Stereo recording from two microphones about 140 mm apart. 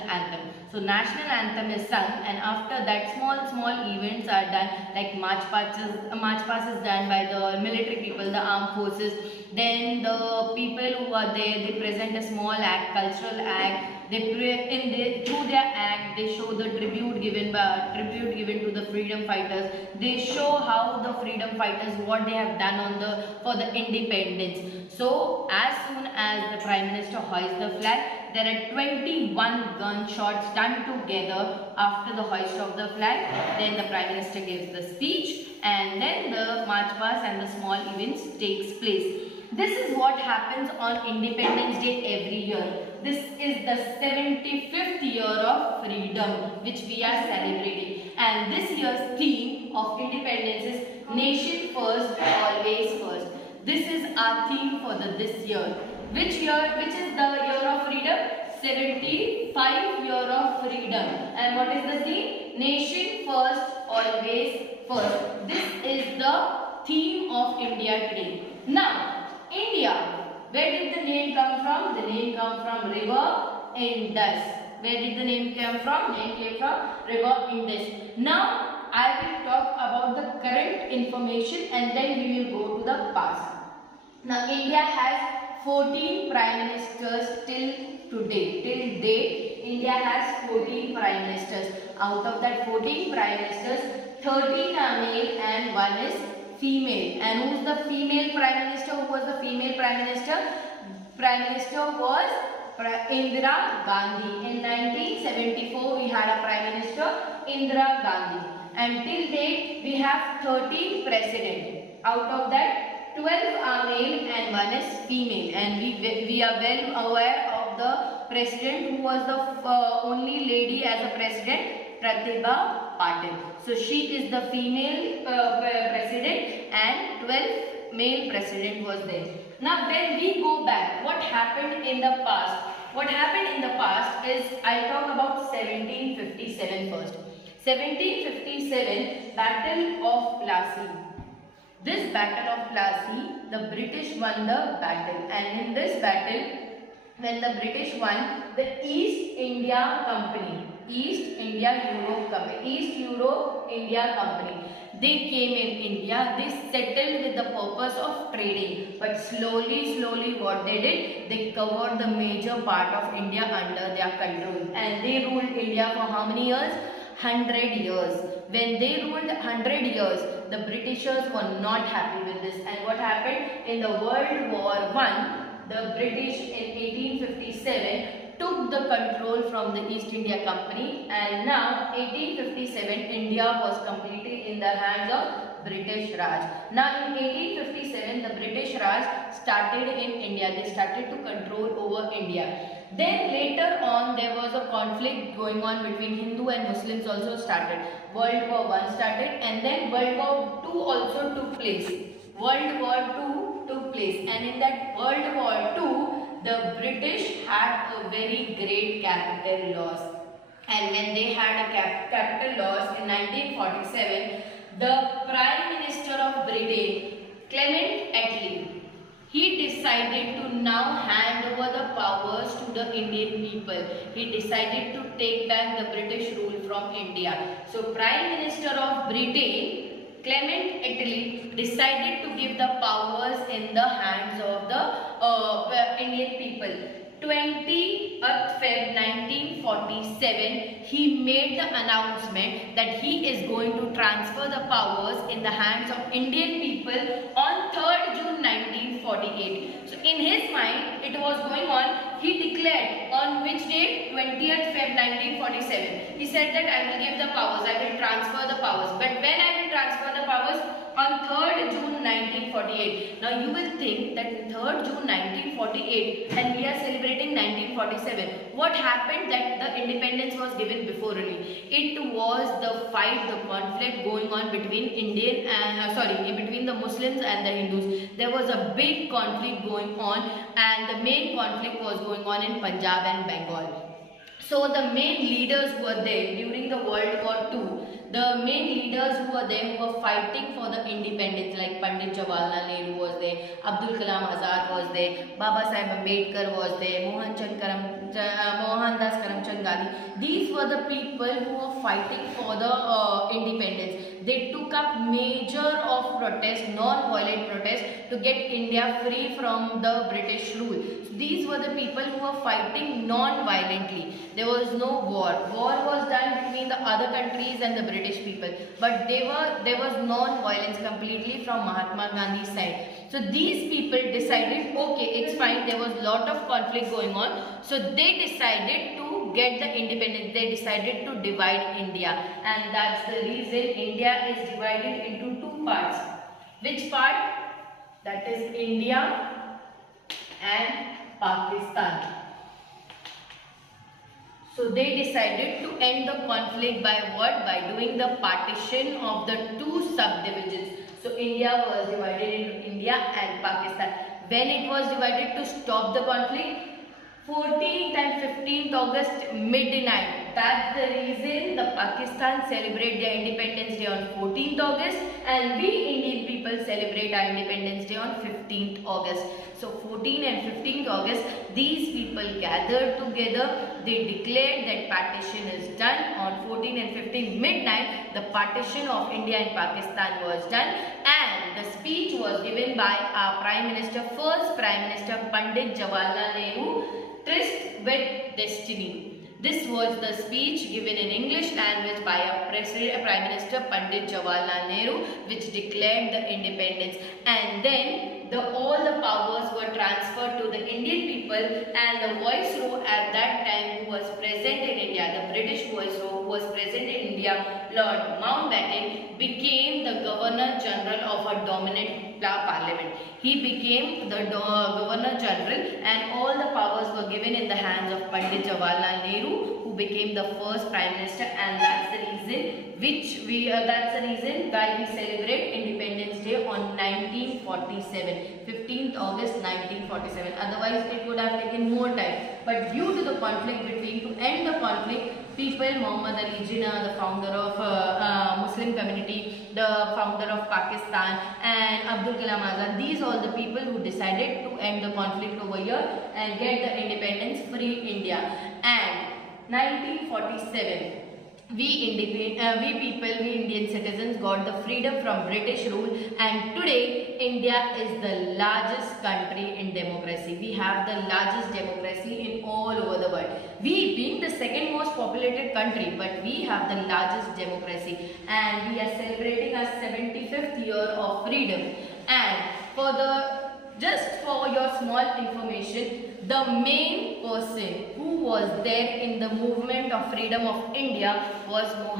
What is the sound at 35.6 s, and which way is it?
A woman's voice, 10° right (ahead or behind).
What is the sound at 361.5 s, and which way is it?
A woman's voice, 15° right (ahead or behind).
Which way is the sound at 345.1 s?
25° right (ahead or behind).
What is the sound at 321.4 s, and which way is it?
A woman's voice, 25° right (ahead or behind).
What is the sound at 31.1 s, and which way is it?
A woman's voice, 10° right (ahead or behind).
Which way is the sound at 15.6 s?
10° right (ahead or behind).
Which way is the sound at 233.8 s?
30° right (ahead or behind).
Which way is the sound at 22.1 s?
10° right (ahead or behind).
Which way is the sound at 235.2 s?
30° right (ahead or behind).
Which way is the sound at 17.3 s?
10° right (ahead or behind).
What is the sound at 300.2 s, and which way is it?
A woman's voice, 25° right (ahead or behind).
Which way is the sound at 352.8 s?
20° right (ahead or behind).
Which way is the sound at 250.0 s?
25° right (ahead or behind).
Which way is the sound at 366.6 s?
15° right (ahead or behind).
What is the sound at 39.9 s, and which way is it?
A woman's voice, 15° right (ahead or behind).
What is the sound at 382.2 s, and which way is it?
A woman's voice, 15° right (ahead or behind).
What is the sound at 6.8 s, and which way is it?
A woman's voice, 15° right (ahead or behind).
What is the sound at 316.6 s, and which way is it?
A woman's voice, 30° right (ahead or behind).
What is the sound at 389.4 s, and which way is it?
A woman's voice, 30° right (ahead or behind).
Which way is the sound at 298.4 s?
25° right (ahead or behind).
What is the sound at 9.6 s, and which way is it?
A woman's voice, 15° right (ahead or behind).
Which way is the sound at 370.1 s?
20° right (ahead or behind).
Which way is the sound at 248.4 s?
35° right (ahead or behind).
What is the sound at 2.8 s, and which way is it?
A woman's voice, 15° right (ahead or behind).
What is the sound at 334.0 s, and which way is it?
A woman's voice, 15° right (ahead or behind).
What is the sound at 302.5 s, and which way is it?
A woman's voice, 25° right (ahead or behind).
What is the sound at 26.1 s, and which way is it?
A woman's voice, 10° right (ahead or behind).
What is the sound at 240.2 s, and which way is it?
A woman's voice, 30° right (ahead or behind).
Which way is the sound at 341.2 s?
5° right (ahead or behind).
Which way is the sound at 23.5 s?
10° right (ahead or behind).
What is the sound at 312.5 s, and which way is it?
A woman's voice, 25° right (ahead or behind).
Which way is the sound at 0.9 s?
15° right (ahead or behind).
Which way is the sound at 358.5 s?
15° right (ahead or behind).